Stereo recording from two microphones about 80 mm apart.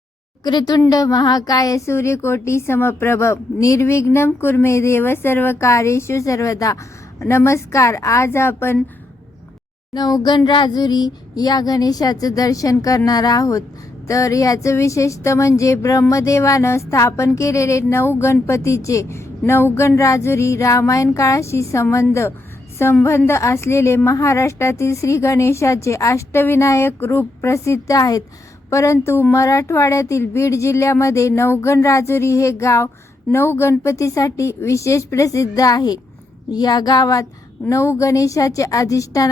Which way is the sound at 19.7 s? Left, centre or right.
Left.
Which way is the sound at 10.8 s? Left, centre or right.
Left.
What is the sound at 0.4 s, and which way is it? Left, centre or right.
Speech, left.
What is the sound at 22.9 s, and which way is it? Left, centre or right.
A woman's voice, left.